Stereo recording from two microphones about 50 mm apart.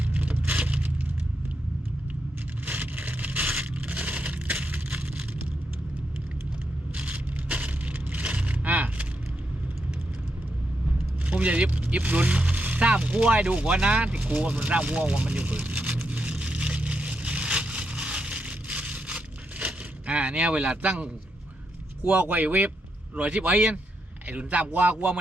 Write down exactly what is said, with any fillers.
ผมจะยิบยิบลุ้นสามขั้วให้ดูก่อนนะที่ขั้วมันสามขั้วว่ามันอยู่ปืนอ่าเนี่ยเวลาตั้งขั้วไว้เวฟร้อยสิบไอ้ยันไอ้ลุ้นสามขั้วขั้วมัน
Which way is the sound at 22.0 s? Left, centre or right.
Right.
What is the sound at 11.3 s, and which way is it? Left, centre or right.
Speech, right.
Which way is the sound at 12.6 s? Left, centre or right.
Right.